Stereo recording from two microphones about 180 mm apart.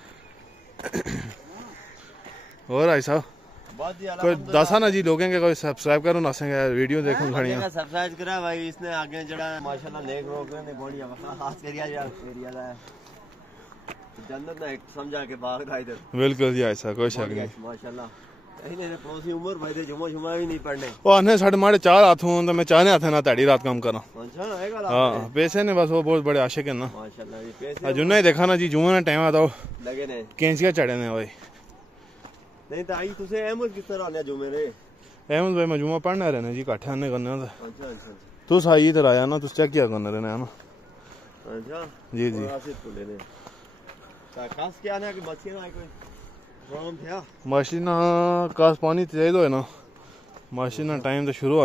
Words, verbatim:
और भाई साहब कोई दसा ना जी लोगों के कोई सब्सक्राइब करो ना संगे वीडियो देखो खड़ियां सब्सक्राइब करा भाई इसने आगे जड़ा माशाल्लाह नेक लोग ने बढ़िया खास करिया यार एरिया दा जन्नत ना एक समझा के बाग का इधर बिल्कुल जी ऐसा कोई शक नहीं माशाल्लाह इन्हें पड़ोसी उम्र भाई दे जुमा जुमा भी नहीं पढ़ने ओ अने साडे माड़े चार हाथ हों तो मैं चाहने हाथ ना ताड़ी रात काम करा अच्छा है गल हां पैसे ने बस वो बहुत बड़े आशिक है ना माशाल्लाह जी पैसे जुना ही देखा ना जी जुमा ना टाइम आता लगे ने कैंसिया चढ़े ने भाई नहीं तो आई तुसे अहमद किस तरह आने जुमे रे अहमद भाई मजूमा पढ़ना रहने जी काठे आने करने दा अच्छा अच्छा तू सही इधर आया ना तू चेक किया करने रहने है ना अच्छा जी जी आसिफ को लेने ता खास क्या आने कि मछली ना कोई प्रॉब्लम था मछली ना कास पानी तेज हो ना मछली ना टाइम तो शुरू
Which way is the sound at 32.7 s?
15° left (ahead or behind).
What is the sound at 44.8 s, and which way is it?
Speech, centre (ahead or behind).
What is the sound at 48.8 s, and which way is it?
Speech, centre (ahead or behind).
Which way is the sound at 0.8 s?
Centre (ahead or behind).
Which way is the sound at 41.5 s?
10° left (ahead or behind).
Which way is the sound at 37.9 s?
20° left (ahead or behind).